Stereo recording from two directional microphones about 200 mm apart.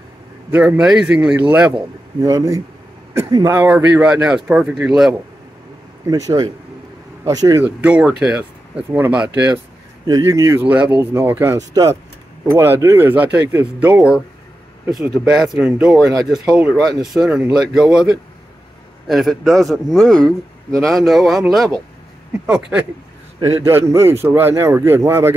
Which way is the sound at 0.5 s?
5° right (ahead or behind).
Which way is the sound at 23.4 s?
15° right (ahead or behind).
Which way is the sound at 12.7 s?
10° right (ahead or behind).